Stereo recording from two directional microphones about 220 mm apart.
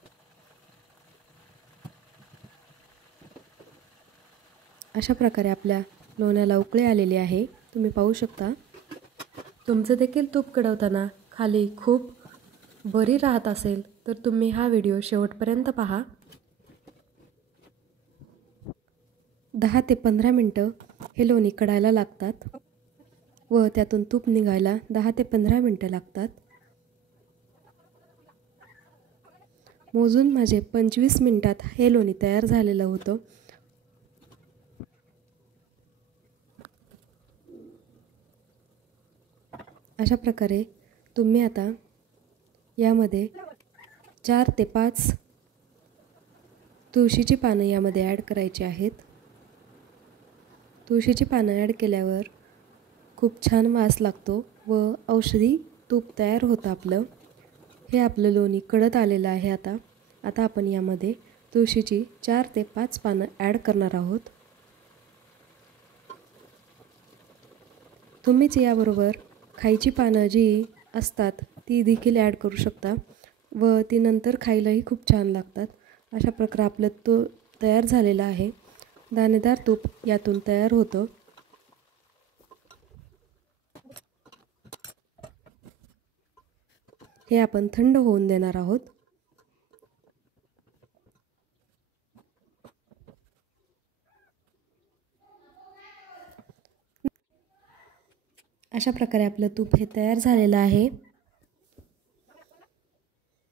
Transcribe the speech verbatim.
अशा प्रकारे आपल्या लोण्याला उकळी आलेली आहे, तुम्ही पाहू शकता। तुमचं देखील तूप कडवताना खाली खूप बरी राहत असेल तर तुम्ही हा व्हिडिओ शेवटपर्यंत पहा। दहा ते पंधरा मिनटं हे लोणी कडायला लागतात व त्यातून तूप निघायला दहा ते पंधरा मिनटं लागतात। मोजून माझे पंचवीस मिनिटात हे लोणी तयार झालेलं होतं। अशा प्रकारे तुम्ही आता यामध्ये चार ते पाच तुळशीची पानं यामध्ये ॲड करायची आहेत। तुळशीची पानं ॲड केल्यावर खूप छान वास लागतो व औषधी तूप तयार होतं आपलं। हे आपलं लोणी कडत आलेलं आहे। आता आता आपण यामध्ये तुळशीची चार ते पाच पानं ॲड करणार आहोत। तुम्हीच याबरोबर खायची पानं जी असतात ती देखील ॲड करू शकता व ती नंतर खायलाही खूप छान लागतात। अशा प्रकारे आपलं तो तयार झालेला आहे। दाणेदार तूप यातून तयार होतं। हे आपण थंड होऊन देणार आहोत। अशा प्रकारे आपलं तूप हे तयार झालेलं आहे।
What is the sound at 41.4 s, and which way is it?
A woman's voice, 45° right (ahead or behind).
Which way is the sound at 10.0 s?
25° right (ahead or behind).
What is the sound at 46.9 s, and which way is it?
A woman's voice, 45° right (ahead or behind).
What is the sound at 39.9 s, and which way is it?
A woman's voice, 45° right (ahead or behind).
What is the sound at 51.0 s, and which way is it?
A woman's voice, 45° right (ahead or behind).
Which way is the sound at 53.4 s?
45° right (ahead or behind).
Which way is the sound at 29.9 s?
40° right (ahead or behind).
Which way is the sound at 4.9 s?
45° right (ahead or behind).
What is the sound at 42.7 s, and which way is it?
A woman's voice, 45° right (ahead or behind).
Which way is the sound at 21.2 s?
45° right (ahead or behind).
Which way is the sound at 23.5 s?
45° right (ahead or behind).